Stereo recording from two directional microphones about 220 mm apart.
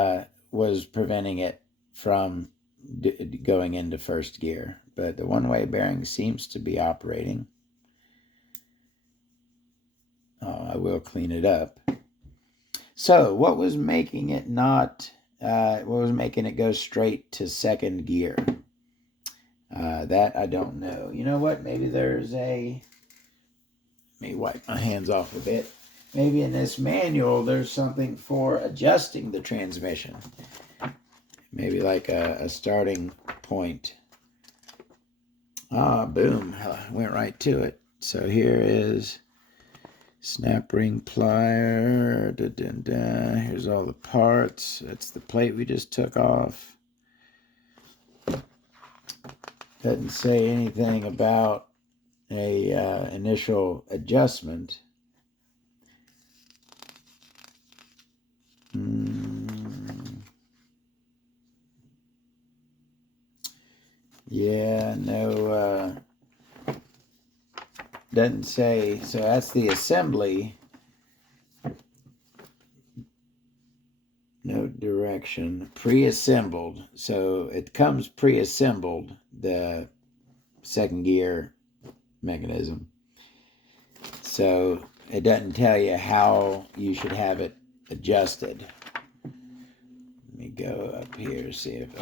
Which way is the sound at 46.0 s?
40° left (ahead or behind).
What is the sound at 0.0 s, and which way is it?
Speech, 25° left (ahead or behind).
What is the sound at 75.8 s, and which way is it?
Speech, 25° left (ahead or behind).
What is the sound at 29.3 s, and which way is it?
Speech, 35° left (ahead or behind).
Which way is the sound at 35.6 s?
35° left (ahead or behind).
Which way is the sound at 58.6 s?
Centre (ahead or behind).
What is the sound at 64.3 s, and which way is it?
Speech, 20° left (ahead or behind).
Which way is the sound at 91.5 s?
30° left (ahead or behind).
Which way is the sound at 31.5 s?
35° left (ahead or behind).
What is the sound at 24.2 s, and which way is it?
Speech, 25° left (ahead or behind).